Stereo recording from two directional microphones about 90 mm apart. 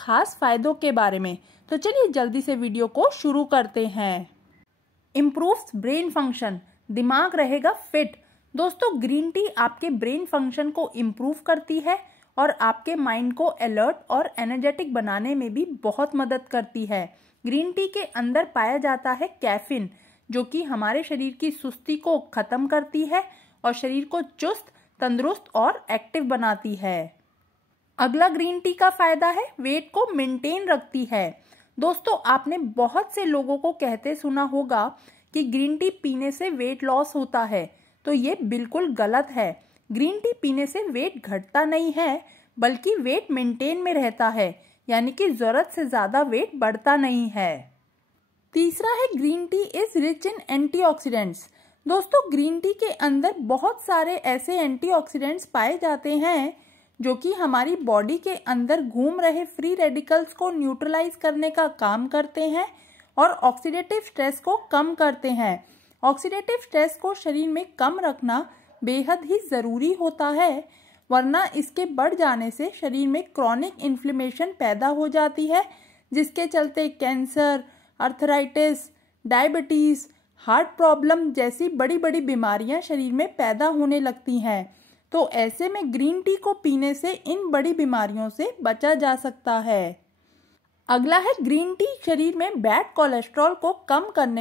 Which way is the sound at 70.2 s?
45° left (ahead or behind).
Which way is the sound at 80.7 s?
40° left (ahead or behind).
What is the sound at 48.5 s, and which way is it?
A woman's voice, 40° left (ahead or behind).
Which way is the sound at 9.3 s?
30° left (ahead or behind).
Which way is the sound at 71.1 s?
40° left (ahead or behind).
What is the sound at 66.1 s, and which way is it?
A woman's voice, 35° left (ahead or behind).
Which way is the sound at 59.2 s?
35° left (ahead or behind).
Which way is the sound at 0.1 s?
65° left (ahead or behind).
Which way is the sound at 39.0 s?
30° left (ahead or behind).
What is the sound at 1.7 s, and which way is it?
Speech, 50° left (ahead or behind).